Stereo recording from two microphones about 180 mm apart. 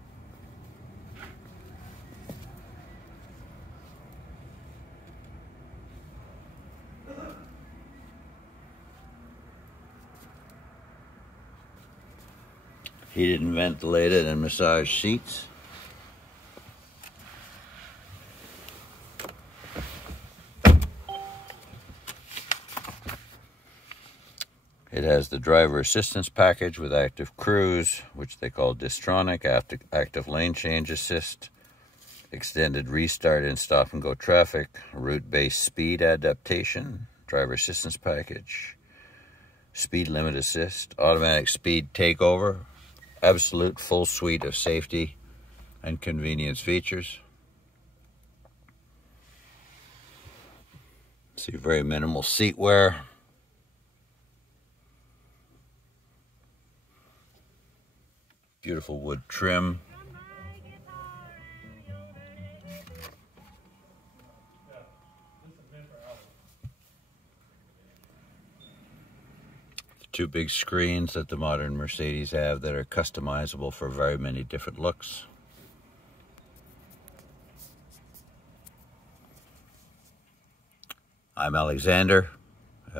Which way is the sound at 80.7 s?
10° left (ahead or behind).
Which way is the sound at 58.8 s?
20° left (ahead or behind).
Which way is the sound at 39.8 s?
15° left (ahead or behind).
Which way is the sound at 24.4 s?
10° left (ahead or behind).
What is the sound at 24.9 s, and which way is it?
Speech, 10° left (ahead or behind).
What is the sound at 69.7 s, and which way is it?
Speech, 5° left (ahead or behind).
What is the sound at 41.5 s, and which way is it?
Speech, 5° left (ahead or behind).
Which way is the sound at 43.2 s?
15° left (ahead or behind).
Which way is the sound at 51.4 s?
10° left (ahead or behind).